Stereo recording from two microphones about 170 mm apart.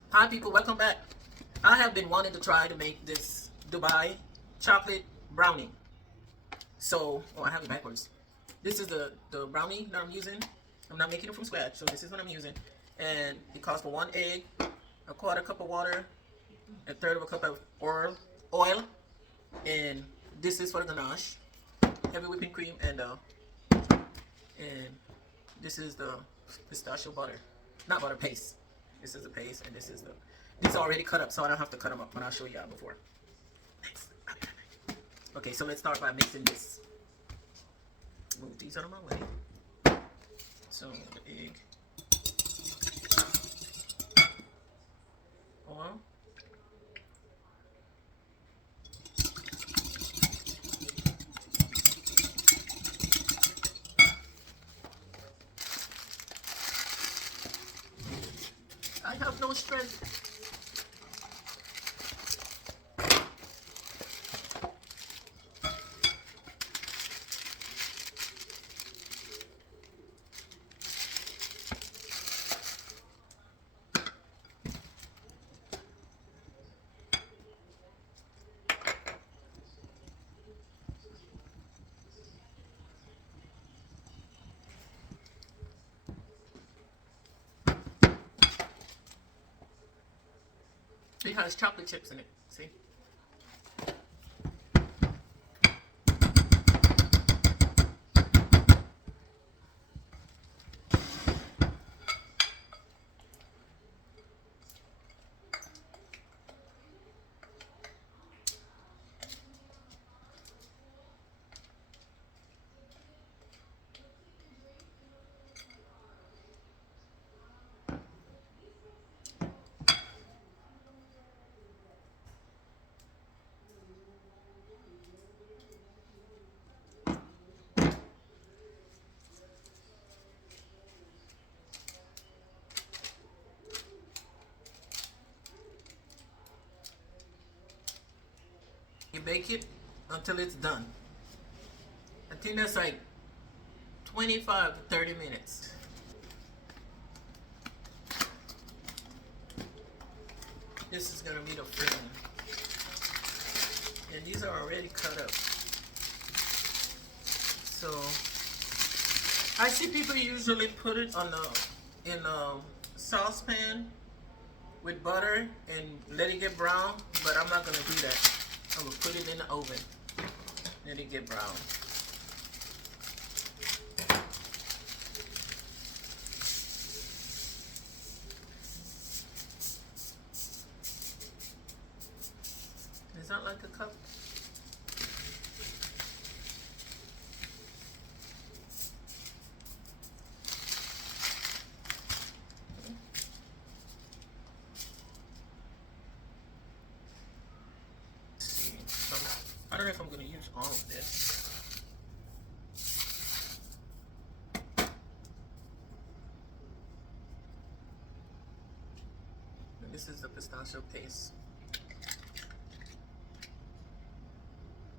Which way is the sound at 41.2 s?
15° right (ahead or behind).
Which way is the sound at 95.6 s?
15° left (ahead or behind).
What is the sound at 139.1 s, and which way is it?
Speech, 20° right (ahead or behind).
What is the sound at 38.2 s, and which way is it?
Speech, 15° right (ahead or behind).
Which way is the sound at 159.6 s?
20° right (ahead or behind).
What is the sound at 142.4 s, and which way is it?
Speech, 20° right (ahead or behind).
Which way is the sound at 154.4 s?
15° right (ahead or behind).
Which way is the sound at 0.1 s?
20° right (ahead or behind).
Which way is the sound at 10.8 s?
15° right (ahead or behind).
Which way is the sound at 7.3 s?
20° right (ahead or behind).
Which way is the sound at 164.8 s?
20° right (ahead or behind).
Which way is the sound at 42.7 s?
10° left (ahead or behind).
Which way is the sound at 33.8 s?
15° right (ahead or behind).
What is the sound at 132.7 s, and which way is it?
Typewriter, 15° left (ahead or behind).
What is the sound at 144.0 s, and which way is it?
Speech, 20° right (ahead or behind).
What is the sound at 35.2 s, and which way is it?
Speech, 20° right (ahead or behind).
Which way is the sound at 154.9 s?
Centre (ahead or behind).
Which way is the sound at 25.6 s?
20° right (ahead or behind).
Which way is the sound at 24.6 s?
15° right (ahead or behind).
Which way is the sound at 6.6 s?
15° right (ahead or behind).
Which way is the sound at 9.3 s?
20° right (ahead or behind).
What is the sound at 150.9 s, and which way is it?
Speech, 20° right (ahead or behind).